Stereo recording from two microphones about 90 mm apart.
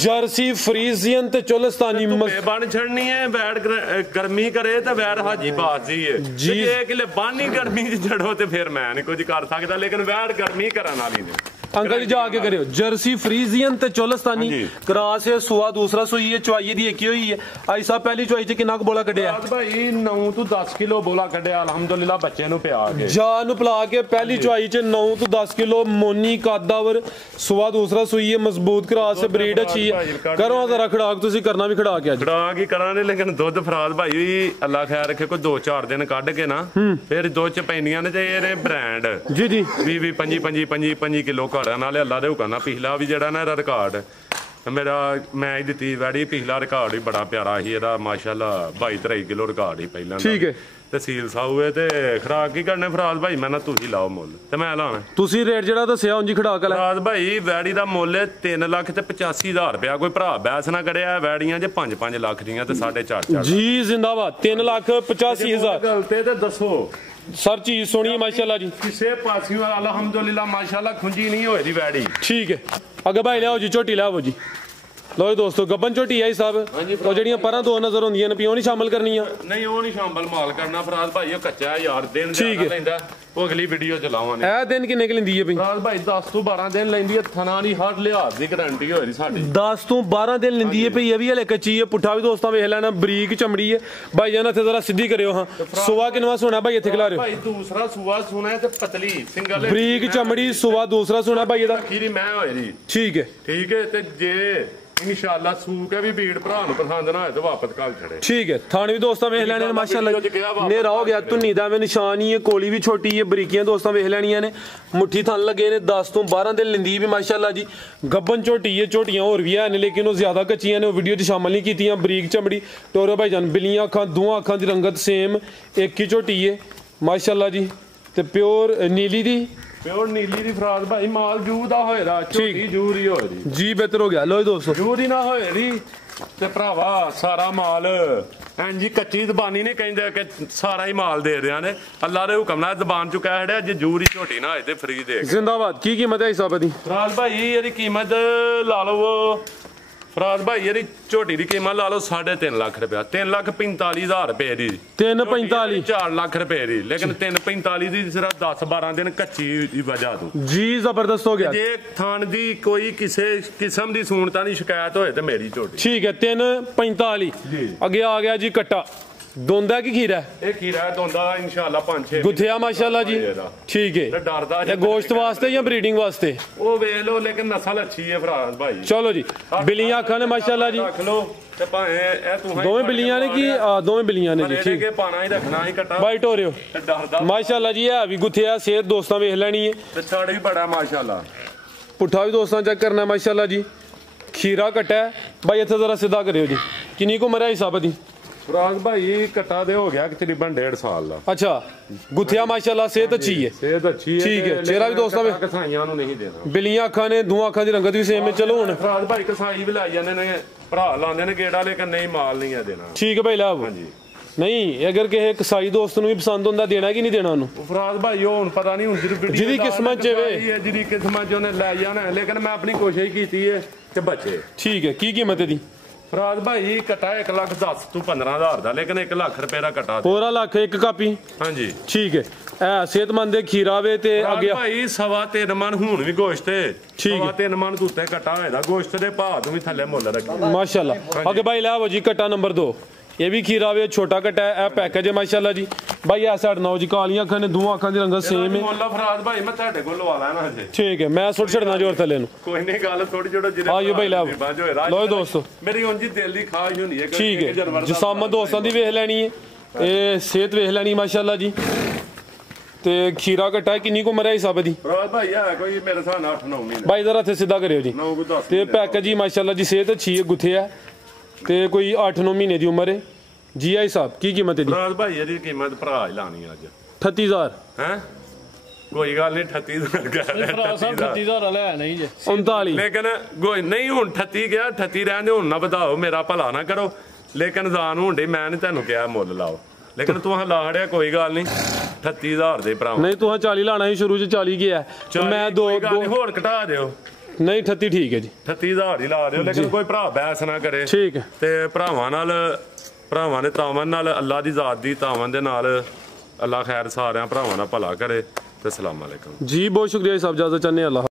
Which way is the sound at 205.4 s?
35° left (ahead or behind).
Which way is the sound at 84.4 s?
5° right (ahead or behind).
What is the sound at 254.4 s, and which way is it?
A man's voice, 25° left (ahead or behind).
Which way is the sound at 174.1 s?
25° left (ahead or behind).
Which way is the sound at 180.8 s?
25° left (ahead or behind).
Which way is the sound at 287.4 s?
5° left (ahead or behind).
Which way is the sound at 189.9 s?
30° right (ahead or behind).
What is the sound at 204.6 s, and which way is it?
Speech, centre (ahead or behind).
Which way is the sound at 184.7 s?
30° left (ahead or behind).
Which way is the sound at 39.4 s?
15° right (ahead or behind).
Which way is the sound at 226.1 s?
45° left (ahead or behind).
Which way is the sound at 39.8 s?
Centre (ahead or behind).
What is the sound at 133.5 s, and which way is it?
A man's voice, centre (ahead or behind).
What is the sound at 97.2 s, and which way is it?
Speech, 30° left (ahead or behind).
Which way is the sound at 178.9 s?
5° right (ahead or behind).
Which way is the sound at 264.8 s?
45° left (ahead or behind).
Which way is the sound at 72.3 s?
5° left (ahead or behind).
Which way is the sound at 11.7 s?
5° left (ahead or behind).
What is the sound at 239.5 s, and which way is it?
A man's voice, 35° left (ahead or behind).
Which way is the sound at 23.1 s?
5° right (ahead or behind).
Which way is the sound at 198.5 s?
50° left (ahead or behind).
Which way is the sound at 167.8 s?
Centre (ahead or behind).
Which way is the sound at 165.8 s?
10° left (ahead or behind).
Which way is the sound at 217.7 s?
35° left (ahead or behind).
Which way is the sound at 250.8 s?
Centre (ahead or behind).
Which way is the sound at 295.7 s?
15° left (ahead or behind).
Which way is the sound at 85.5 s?
30° left (ahead or behind).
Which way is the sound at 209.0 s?
30° left (ahead or behind).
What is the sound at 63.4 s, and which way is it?
A man's voice, 5° right (ahead or behind).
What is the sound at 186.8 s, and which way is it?
A man's voice, 20° left (ahead or behind).